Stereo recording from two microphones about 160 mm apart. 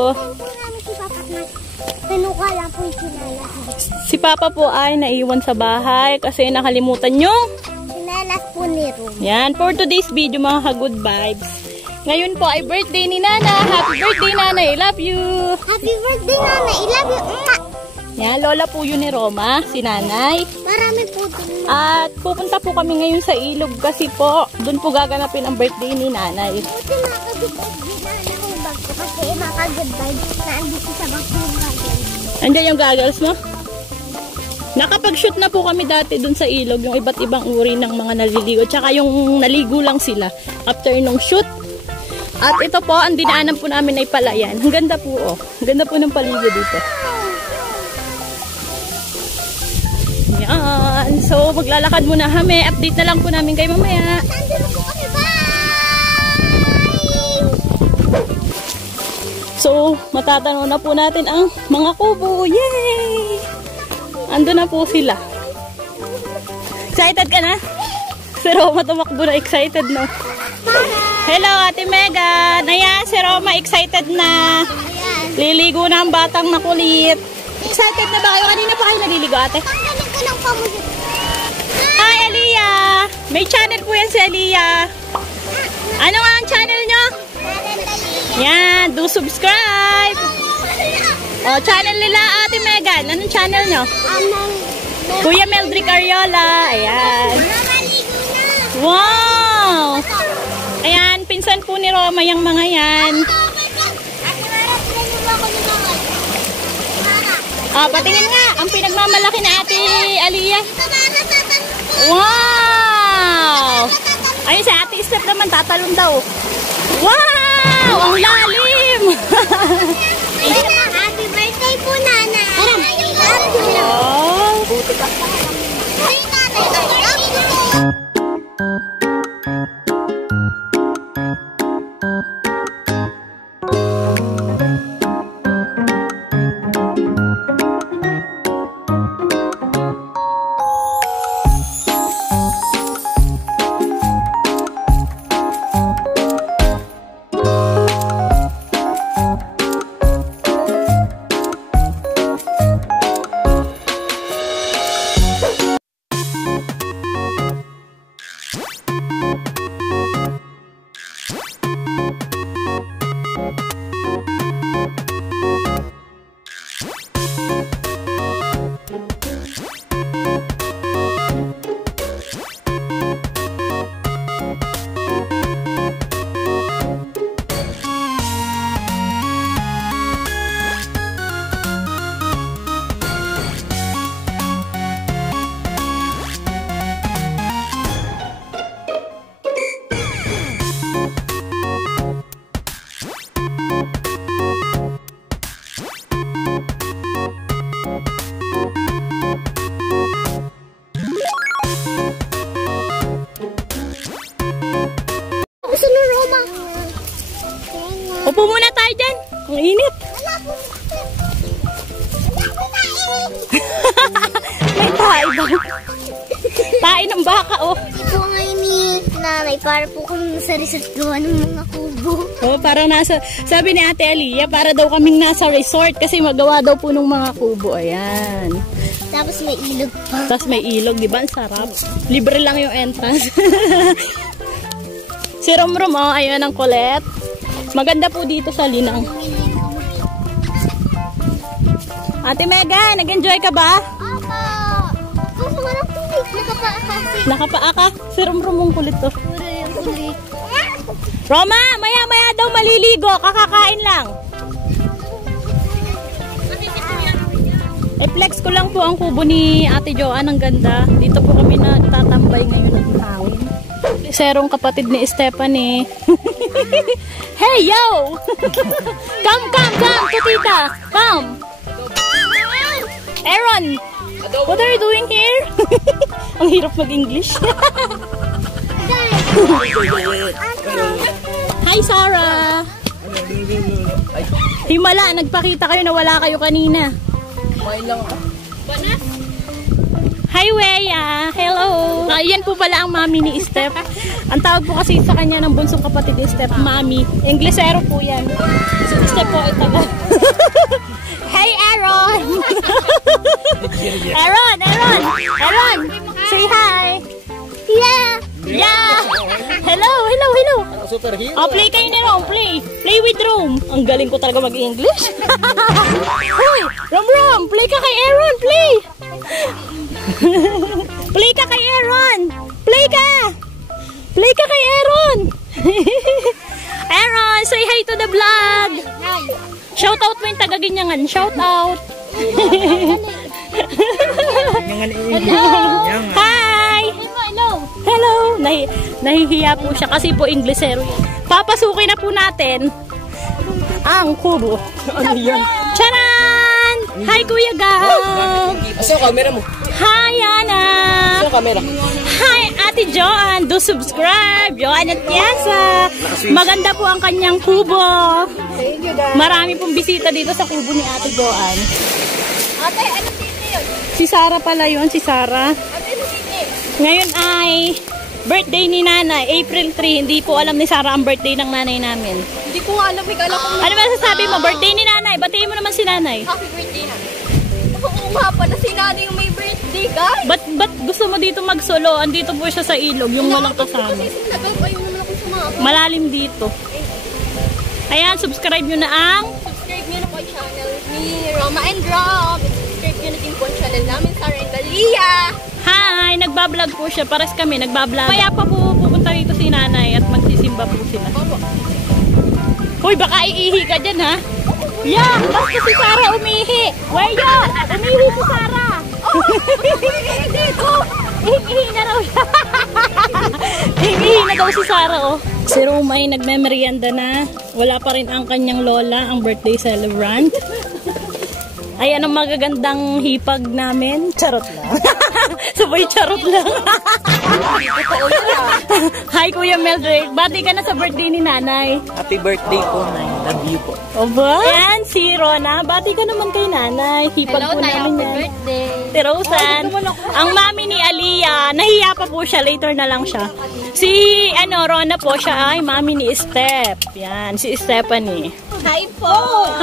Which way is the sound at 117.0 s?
15° left (ahead or behind).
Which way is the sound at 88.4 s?
Centre (ahead or behind).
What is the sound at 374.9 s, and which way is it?
Speech, 10° left (ahead or behind).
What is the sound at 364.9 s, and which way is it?
Speech, 10° right (ahead or behind).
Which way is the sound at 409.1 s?
5° left (ahead or behind).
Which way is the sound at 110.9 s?
75° left (ahead or behind).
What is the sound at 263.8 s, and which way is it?
Speech, centre (ahead or behind).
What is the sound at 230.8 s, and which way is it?
A woman's voice, 55° left (ahead or behind).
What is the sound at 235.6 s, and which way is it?
Speech, centre (ahead or behind).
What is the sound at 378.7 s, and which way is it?
Music, 10° left (ahead or behind).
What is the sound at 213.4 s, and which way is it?
Music, 10° left (ahead or behind).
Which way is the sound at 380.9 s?
10° left (ahead or behind).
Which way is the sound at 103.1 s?
25° left (ahead or behind).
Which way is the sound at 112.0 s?
Centre (ahead or behind).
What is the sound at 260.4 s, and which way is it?
Speech, 5° right (ahead or behind).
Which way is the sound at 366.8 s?
10° right (ahead or behind).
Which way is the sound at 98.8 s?
5° right (ahead or behind).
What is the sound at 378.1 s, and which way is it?
Speech, 5° left (ahead or behind).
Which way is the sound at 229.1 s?
90° left.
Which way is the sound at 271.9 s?
Centre (ahead or behind).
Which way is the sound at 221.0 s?
5° left (ahead or behind).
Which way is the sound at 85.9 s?
5° right (ahead or behind).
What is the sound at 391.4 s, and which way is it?
Speech, centre (ahead or behind).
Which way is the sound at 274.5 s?
10° left (ahead or behind).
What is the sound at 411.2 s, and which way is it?
Speech, 5° right (ahead or behind).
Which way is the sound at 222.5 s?
60° left (ahead or behind).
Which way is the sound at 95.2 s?
10° right (ahead or behind).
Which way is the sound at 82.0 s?
5° right (ahead or behind).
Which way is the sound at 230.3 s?
40° left (ahead or behind).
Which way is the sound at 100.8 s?
5° left (ahead or behind).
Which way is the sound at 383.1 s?
30° right (ahead or behind).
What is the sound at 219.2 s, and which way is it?
Speech, 5° left (ahead or behind).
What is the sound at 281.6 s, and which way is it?
Speech, 30° left (ahead or behind).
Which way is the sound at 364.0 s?
20° left (ahead or behind).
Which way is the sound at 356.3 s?
10° right (ahead or behind).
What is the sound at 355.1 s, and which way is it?
Music, 5° right (ahead or behind).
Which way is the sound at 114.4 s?
10° left (ahead or behind).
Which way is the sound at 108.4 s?
15° left (ahead or behind).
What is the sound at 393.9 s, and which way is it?
Speech, centre (ahead or behind).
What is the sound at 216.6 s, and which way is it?
Speech, 5° left (ahead or behind).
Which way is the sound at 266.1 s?
15° left (ahead or behind).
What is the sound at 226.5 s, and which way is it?
Speech, 25° left (ahead or behind).